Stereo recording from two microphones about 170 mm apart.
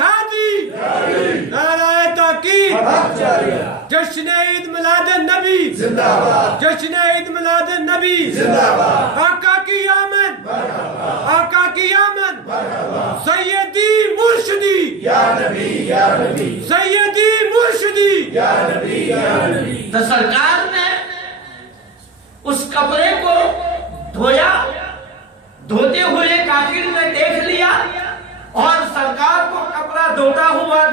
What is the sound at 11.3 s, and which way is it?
A man's voice, 25° right (ahead or behind).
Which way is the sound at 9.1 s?
25° right (ahead or behind).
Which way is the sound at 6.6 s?
25° right (ahead or behind).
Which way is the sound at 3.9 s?
25° right (ahead or behind).